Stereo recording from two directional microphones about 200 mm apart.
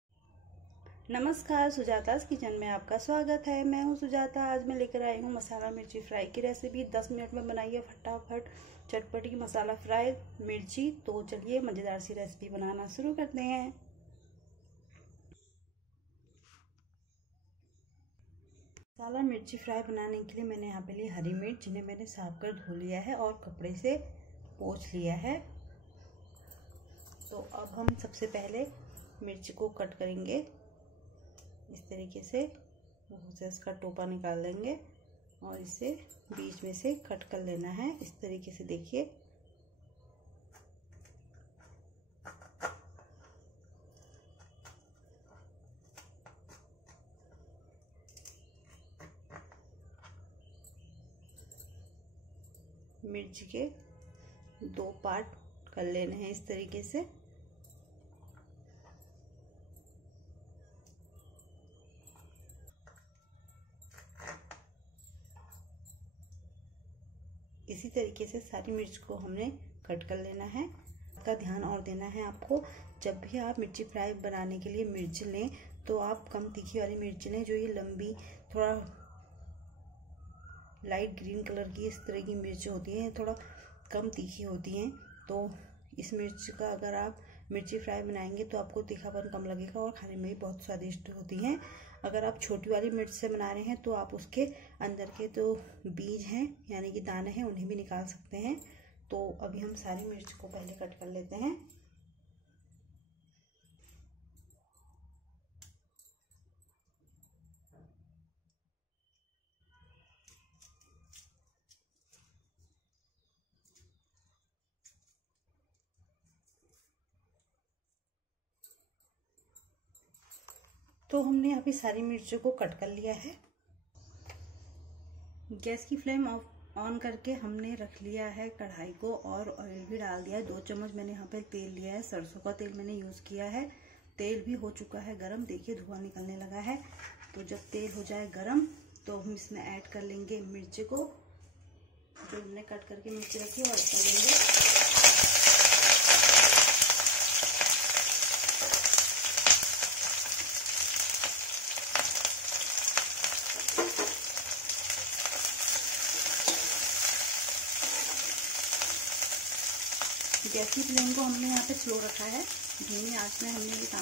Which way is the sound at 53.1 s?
40° right (ahead or behind).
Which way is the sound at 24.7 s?
45° right (ahead or behind).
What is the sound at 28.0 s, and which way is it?
Speech, 45° right (ahead or behind).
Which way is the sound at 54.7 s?
40° right (ahead or behind).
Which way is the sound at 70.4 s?
45° right (ahead or behind).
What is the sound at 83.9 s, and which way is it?
Speech, 45° right (ahead or behind).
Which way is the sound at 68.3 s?
45° right (ahead or behind).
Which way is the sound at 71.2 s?
40° right (ahead or behind).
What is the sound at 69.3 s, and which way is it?
Speech, 45° right (ahead or behind).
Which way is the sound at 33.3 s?
40° right (ahead or behind).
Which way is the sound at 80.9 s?
45° right (ahead or behind).